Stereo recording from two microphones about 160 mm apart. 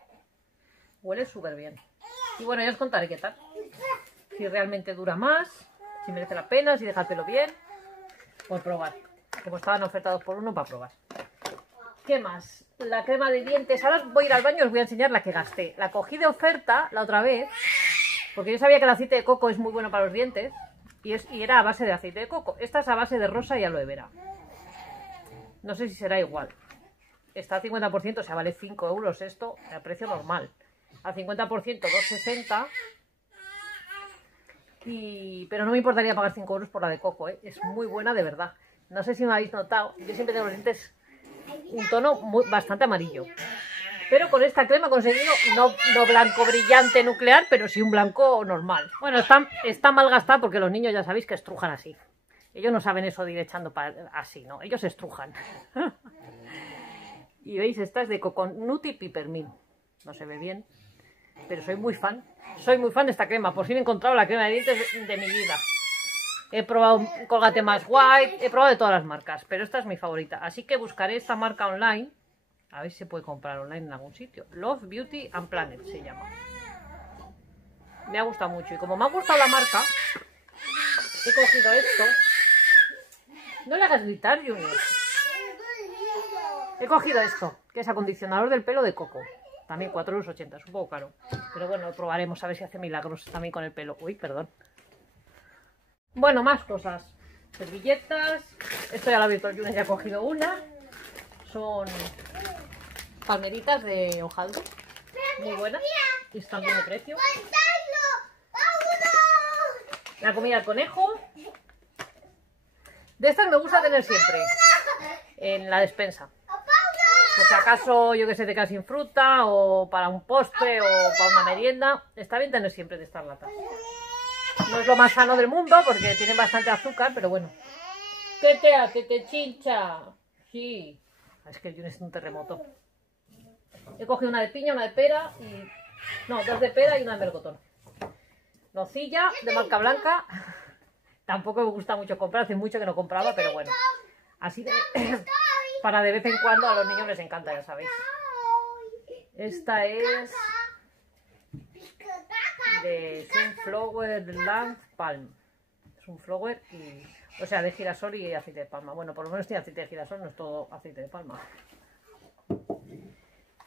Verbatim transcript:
Huele súper bien. Y bueno, ya os contaré qué tal. Si realmente dura más, si merece la pena, si deja el pelo bien. Por probar. Como estaban ofertados por uno, para probar. ¿Qué más? La crema de dientes. Ahora voy a ir al baño y os voy a enseñar la que gasté. La cogí de oferta la otra vez, porque yo sabía que el aceite de coco es muy bueno para los dientes. Y, es, y era a base de aceite de coco. Esta es a base de rosa y aloe vera. No sé si será igual. Está al cincuenta por ciento, o sea, vale cinco euros esto, a precio normal. Al cincuenta por ciento, dos sesenta. Y... Pero no me importaría pagar cinco euros por la de coco, ¿eh? Es muy buena de verdad. No sé si me habéis notado, yo siempre tengo los dientes un tono muy, bastante amarillo. Pero con esta crema he conseguido no, no blanco brillante nuclear, pero sí un blanco normal. Bueno, está, está mal gastada porque los niños ya sabéis que estrujan así. Ellos no saben eso de ir echando así, ¿no? Ellos estrujan. Y veis, esta es de Coconut y Peppermint. No se ve bien, pero soy muy fan. Soy muy fan de esta crema. Por fin he encontrado la crema de dientes de, de mi vida. He probado Colgate Max White, he probado de todas las marcas, pero esta es mi favorita. Así que buscaré esta marca online. A ver si se puede comprar online en algún sitio. Love, Beauty and Planet se llama. Me ha gustado mucho. Y como me ha gustado la marca, he cogido esto. No le hagas gritar, Junior. He cogido esto, que es acondicionador del pelo de coco. También cuatro euros ochenta, es un poco caro. Pero bueno, lo probaremos a ver si hace milagros también con el pelo. Uy, perdón. Bueno, más cosas. Servilletas. Esto ya lo ha visto el Junior, ya ha cogido una. Son palmeritas de hojaldre. Muy buenas. Y están bien de precio. La comida del conejo. De estas me gusta tener siempre en la despensa. Por si acaso, yo que sé, te quedas sin fruta, o para un postre, o para una merienda. Está bien tener siempre de estas latas. No es lo más sano del mundo, porque tienen bastante azúcar, pero bueno. ¿Qué te hace? ¿Te chincha? Sí. Es que el Junior es un terremoto. He cogido una de piña, una de pera, y... No, dos de pera y una de melocotón. Nocilla, de marca blanca. Tampoco me gusta mucho comprar, hace mucho que no compraba, pero bueno. Así de... para de vez en cuando, a los niños les encanta, ya sabéis. Esta es de Sunflower Land Palm. Sunflower y... O sea, de girasol y aceite de palma. Bueno, por lo menos tiene aceite de girasol, no es todo aceite de palma.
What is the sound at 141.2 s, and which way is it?
A child's voice, 15° right (ahead or behind).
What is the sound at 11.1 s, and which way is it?
Cash register, 5° left (ahead or behind).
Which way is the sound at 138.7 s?
15° right (ahead or behind).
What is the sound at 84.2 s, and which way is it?
Speech, 15° right (ahead or behind).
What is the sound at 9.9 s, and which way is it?
Speech, 15° right (ahead or behind).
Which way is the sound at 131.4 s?
20° right (ahead or behind).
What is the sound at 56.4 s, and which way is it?
Music, 10° right (ahead or behind).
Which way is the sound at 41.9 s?
5° right (ahead or behind).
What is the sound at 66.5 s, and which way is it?
Speech, 5° right (ahead or behind).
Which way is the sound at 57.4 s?
15° right (ahead or behind).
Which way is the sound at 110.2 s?
15° right (ahead or behind).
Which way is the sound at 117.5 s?
15° right (ahead or behind).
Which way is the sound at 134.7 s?
Centre (ahead or behind).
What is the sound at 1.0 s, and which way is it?
Speech, 15° right (ahead or behind).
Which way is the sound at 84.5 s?
60° right (ahead or behind).